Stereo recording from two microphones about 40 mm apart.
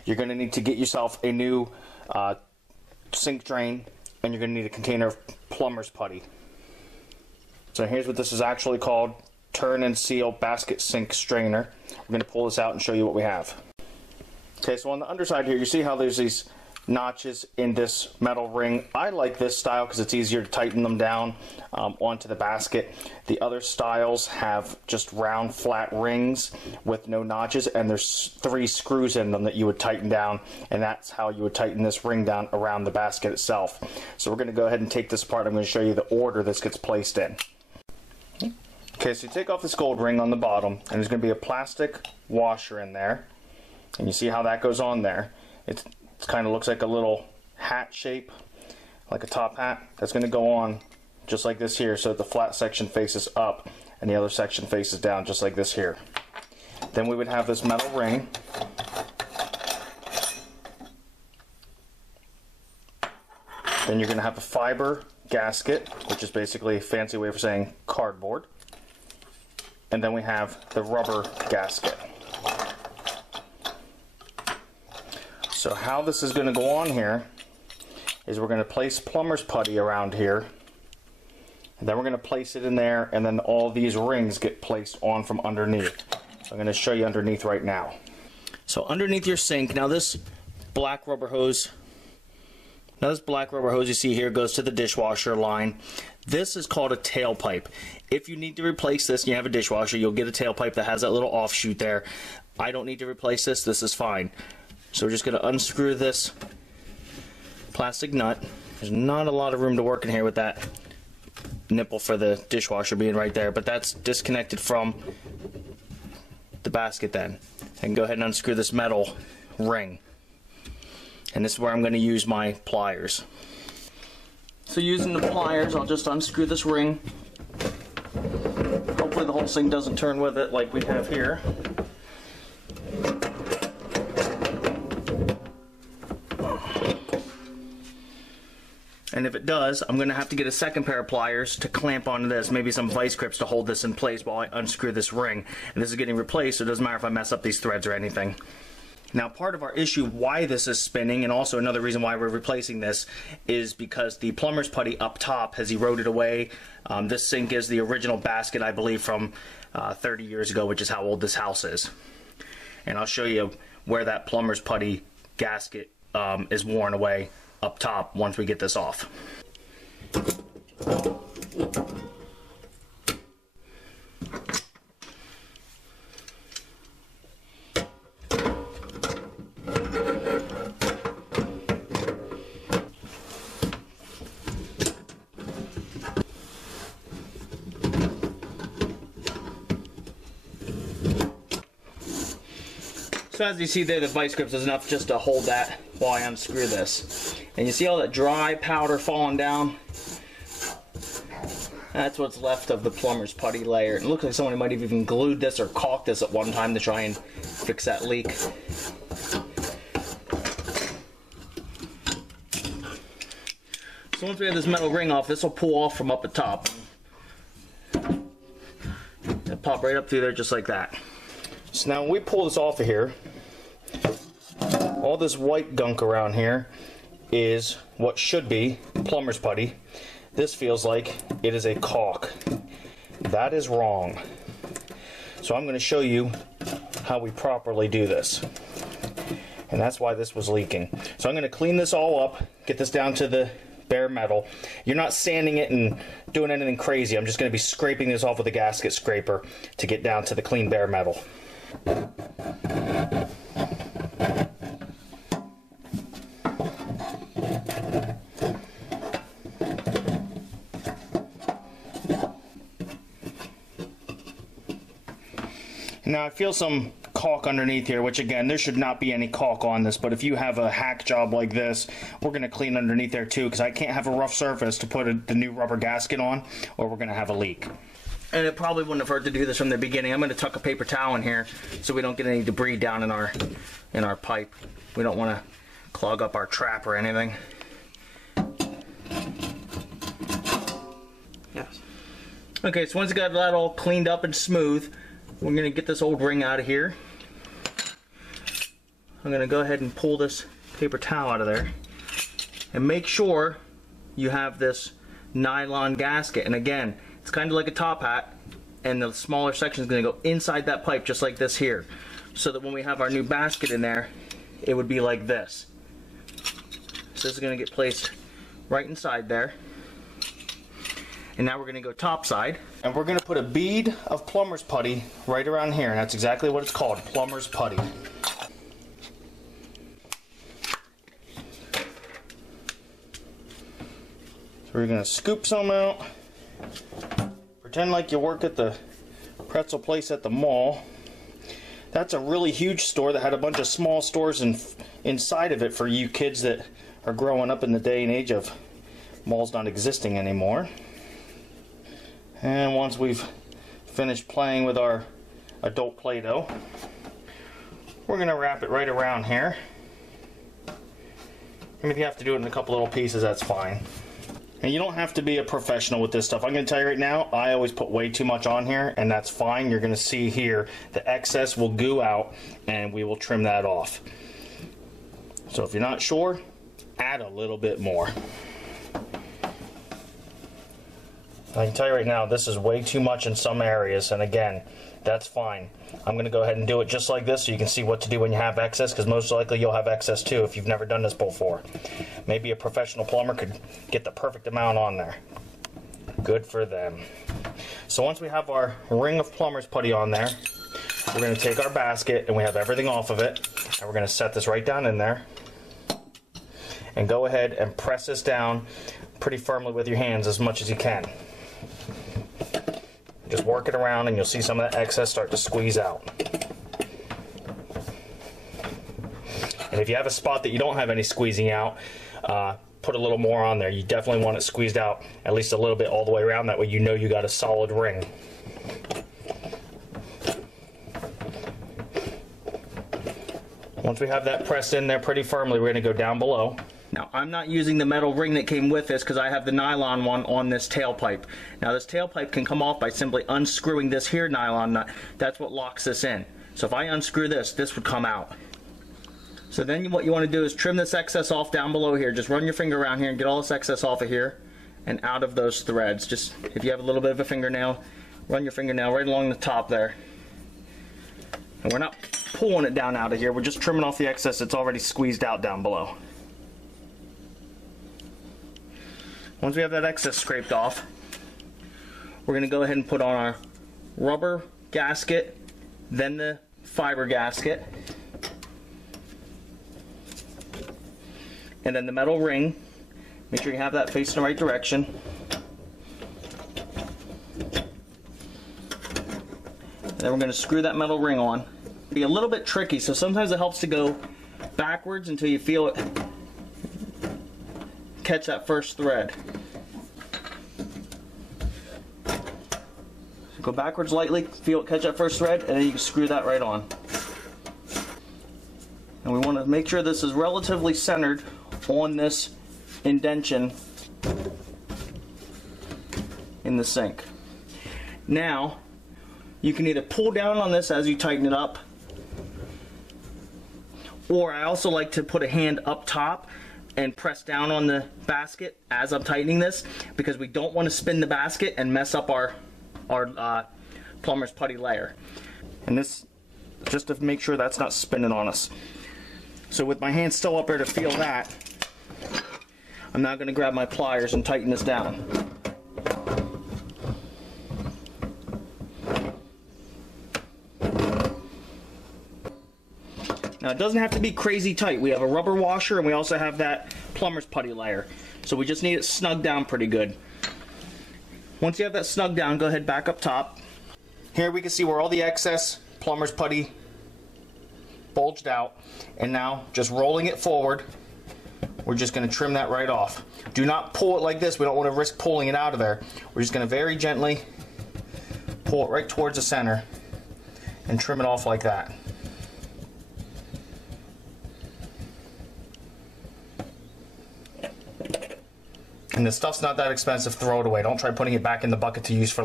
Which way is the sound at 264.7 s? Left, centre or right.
Centre.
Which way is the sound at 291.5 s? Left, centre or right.
Centre.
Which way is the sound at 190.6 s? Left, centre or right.
Centre.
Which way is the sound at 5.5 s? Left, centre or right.
Centre.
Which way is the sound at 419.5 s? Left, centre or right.
Centre.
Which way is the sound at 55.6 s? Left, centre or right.
Centre.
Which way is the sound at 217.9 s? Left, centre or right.
Centre.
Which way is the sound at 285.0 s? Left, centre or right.
Centre.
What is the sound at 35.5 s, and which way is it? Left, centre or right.
Speech, right.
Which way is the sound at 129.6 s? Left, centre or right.
Centre.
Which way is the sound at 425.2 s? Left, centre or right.
Centre.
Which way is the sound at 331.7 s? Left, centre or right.
Centre.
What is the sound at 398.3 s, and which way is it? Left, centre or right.
Speech, centre.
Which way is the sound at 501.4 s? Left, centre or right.
Centre.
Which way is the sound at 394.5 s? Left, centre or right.
Centre.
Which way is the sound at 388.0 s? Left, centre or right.
Centre.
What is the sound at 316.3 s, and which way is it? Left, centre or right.
Cutlery, centre.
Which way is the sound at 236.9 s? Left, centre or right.
Centre.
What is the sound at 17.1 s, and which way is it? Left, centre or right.
Speech, right.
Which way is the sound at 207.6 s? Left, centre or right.
Centre.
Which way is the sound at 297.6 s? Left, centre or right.
Centre.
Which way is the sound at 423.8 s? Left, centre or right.
Centre.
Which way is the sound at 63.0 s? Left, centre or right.
Centre.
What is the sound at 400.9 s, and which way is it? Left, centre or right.
Cutlery, centre.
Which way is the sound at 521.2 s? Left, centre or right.
Centre.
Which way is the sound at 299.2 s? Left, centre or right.
Centre.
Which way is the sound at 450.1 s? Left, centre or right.
Centre.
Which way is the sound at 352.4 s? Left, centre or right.
Centre.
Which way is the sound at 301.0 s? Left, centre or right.
Centre.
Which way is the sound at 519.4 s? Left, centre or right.
Centre.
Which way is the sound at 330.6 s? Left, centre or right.
Centre.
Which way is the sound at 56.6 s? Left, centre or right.
Centre.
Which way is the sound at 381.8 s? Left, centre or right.
Centre.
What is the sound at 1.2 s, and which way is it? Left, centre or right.
Speech, right.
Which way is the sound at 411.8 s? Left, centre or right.
Centre.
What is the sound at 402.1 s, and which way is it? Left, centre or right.
Speech, centre.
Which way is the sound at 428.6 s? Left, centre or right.
Centre.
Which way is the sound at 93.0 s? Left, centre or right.
Centre.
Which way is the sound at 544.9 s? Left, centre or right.
Centre.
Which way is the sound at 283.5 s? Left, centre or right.
Centre.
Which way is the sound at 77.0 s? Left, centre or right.
Centre.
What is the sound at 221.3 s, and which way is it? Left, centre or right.
Speech, centre.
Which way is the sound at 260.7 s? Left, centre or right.
Centre.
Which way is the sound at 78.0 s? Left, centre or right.
Centre.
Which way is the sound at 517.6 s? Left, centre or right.
Centre.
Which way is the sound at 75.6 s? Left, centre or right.
Centre.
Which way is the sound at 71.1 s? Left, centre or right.
Centre.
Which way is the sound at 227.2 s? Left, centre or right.
Centre.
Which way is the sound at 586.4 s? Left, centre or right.
Centre.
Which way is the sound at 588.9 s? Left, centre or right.
Centre.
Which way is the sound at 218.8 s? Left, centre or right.
Centre.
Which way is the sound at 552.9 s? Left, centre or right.
Centre.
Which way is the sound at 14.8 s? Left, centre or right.
Centre.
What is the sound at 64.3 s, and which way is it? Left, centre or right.
Speech, centre.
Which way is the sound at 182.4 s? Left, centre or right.
Centre.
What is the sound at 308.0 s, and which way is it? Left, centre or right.
Speech, centre.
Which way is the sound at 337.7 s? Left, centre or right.
Centre.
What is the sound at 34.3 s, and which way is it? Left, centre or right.
Mechanisms, centre.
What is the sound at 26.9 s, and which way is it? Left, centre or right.
Mechanisms, centre.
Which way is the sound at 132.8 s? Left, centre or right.
Centre.